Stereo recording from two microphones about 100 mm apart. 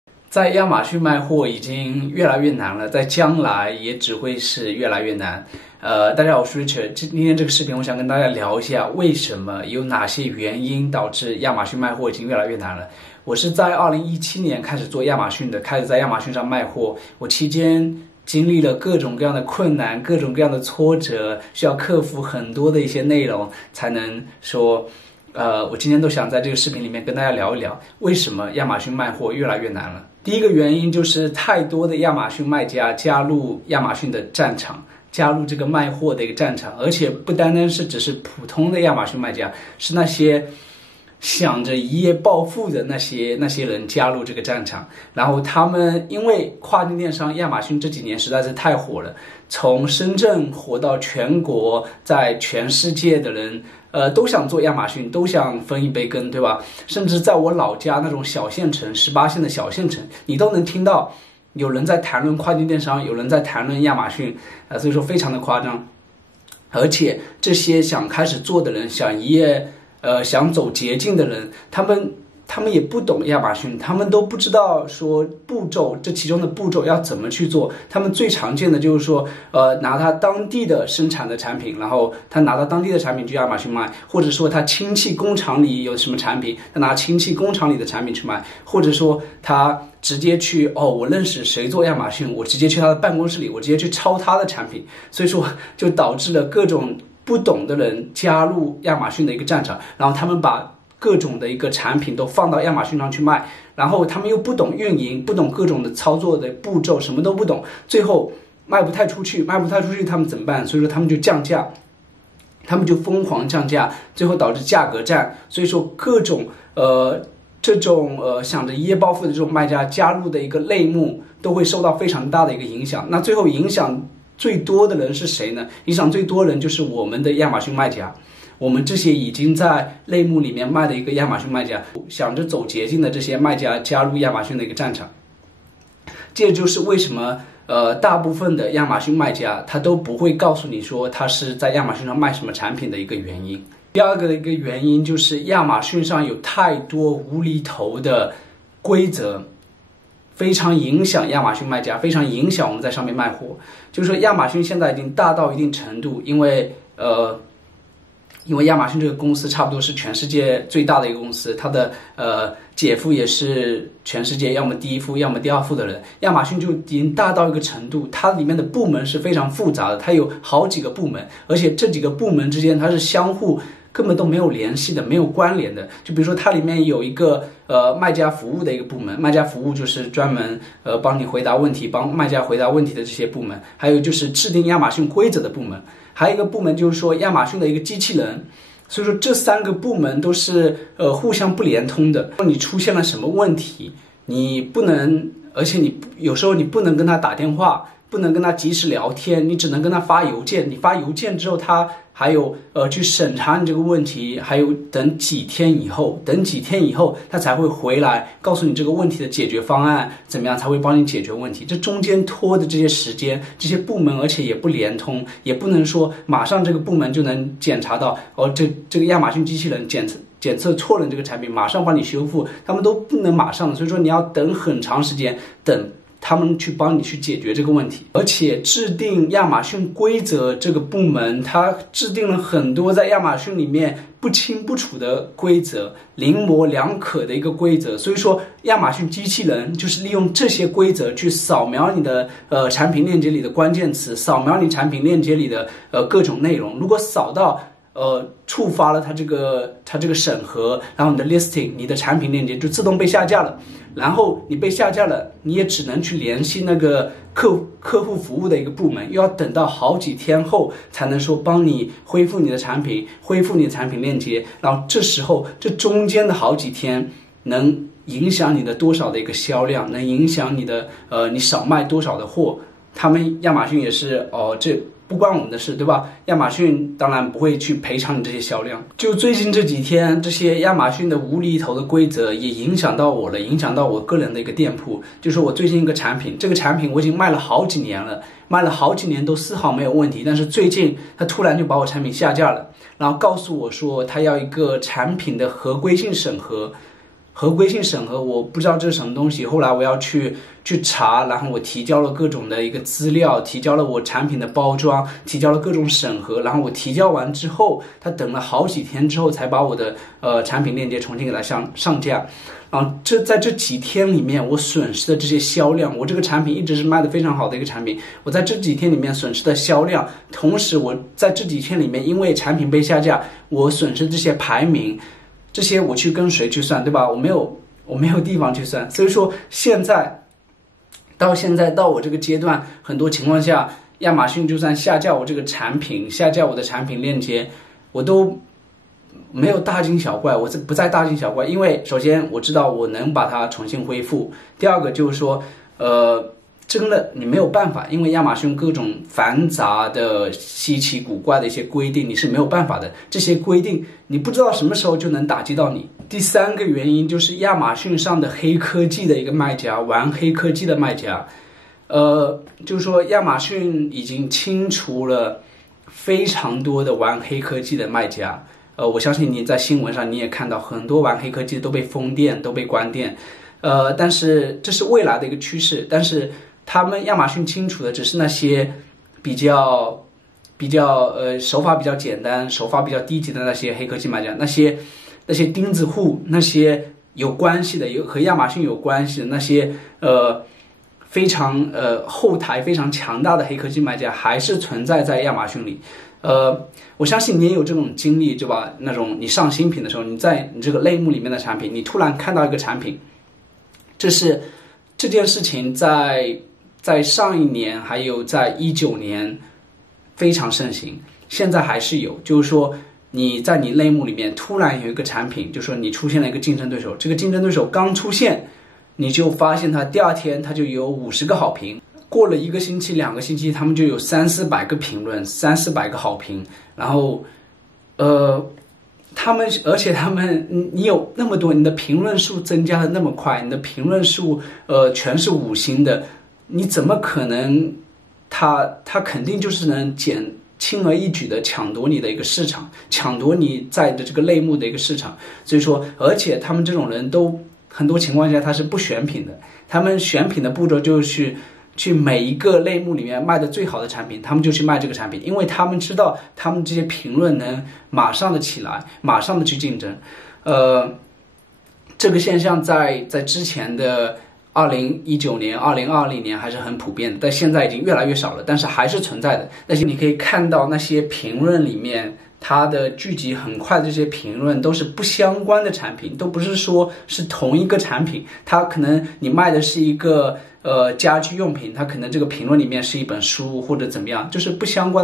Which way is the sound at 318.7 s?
15° left (ahead or behind).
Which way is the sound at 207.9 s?
10° left (ahead or behind).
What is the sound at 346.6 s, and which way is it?
Speech, 15° left (ahead or behind).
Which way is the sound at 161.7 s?
10° left (ahead or behind).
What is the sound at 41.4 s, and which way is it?
Speech, 15° left (ahead or behind).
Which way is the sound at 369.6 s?
15° left (ahead or behind).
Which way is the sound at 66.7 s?
10° left (ahead or behind).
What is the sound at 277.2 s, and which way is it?
Speech, 10° left (ahead or behind).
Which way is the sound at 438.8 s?
15° left (ahead or behind).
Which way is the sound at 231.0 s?
15° left (ahead or behind).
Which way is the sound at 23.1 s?
10° left (ahead or behind).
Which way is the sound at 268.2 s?
15° left (ahead or behind).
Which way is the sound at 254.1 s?
10° left (ahead or behind).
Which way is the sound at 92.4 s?
15° left (ahead or behind).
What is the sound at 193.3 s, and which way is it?
Speech, 5° left (ahead or behind).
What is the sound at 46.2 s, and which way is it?
Speech, 5° left (ahead or behind).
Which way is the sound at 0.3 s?
10° left (ahead or behind).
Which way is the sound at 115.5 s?
10° left (ahead or behind).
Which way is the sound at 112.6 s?
10° left (ahead or behind).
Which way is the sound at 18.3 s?
10° left (ahead or behind).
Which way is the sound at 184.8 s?
10° left (ahead or behind).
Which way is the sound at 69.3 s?
10° left (ahead or behind).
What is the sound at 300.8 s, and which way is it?
Speech, 15° left (ahead or behind).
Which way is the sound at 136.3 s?
10° left (ahead or behind).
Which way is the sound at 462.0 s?
10° left (ahead or behind).